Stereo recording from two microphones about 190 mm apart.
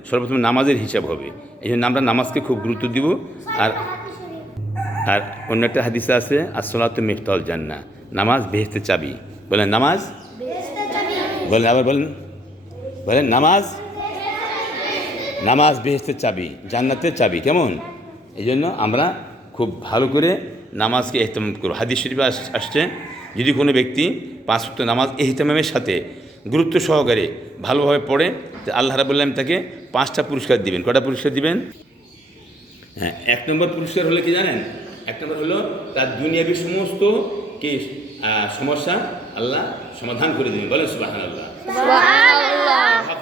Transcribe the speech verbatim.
সর্বপ্রথম নামাজের হিসাব হবে, এই জন্য আমরা নামাজকে খুব গুরুত্ব দিব। আর আর অন্য একটা হাদিসে আছে আসসালাতু মিফতাহুল জান্নাহ, নামাজ বেহেশতের চাবি। বলেন নামাজ, বলেন আবার বলেন, বলেন নামাজ, নামাজ বেহেশতের চাবি, জান্নাতের চাবি। কেমন? এই জন্য আমরা খুব ভালো করে নামাজকে ইহতিমাম করব। হাদিস শরীফে আসছে যদি কোনো ব্যক্তি পাঁচ ওয়াক্ত নামাজ ইহতিমামের সাথে গুরুত্ব সহকারে ভালোভাবে পড়ে, তো আল্লাহ রাব্বুল আলামিন তাকে পাঁচটা পুরস্কার দিবেন। কটা পুরস্কার দিবেন? হ্যাঁ, এক নম্বর পুরস্কার হলো কি জানেন? এক নম্বর হলো তার দুনিয়াবী সমস্ত কি সমস্যা আল্লাহ সমাধান করে দেবেন। বলেন সুবহানাল্লাহ।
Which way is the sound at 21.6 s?
5° left (ahead or behind).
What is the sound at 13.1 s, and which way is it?
A man's voice, 40° left (ahead or behind).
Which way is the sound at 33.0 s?
45° left (ahead or behind).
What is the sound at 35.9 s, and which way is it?
A man's voice, 25° left (ahead or behind).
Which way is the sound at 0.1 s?
5° left (ahead or behind).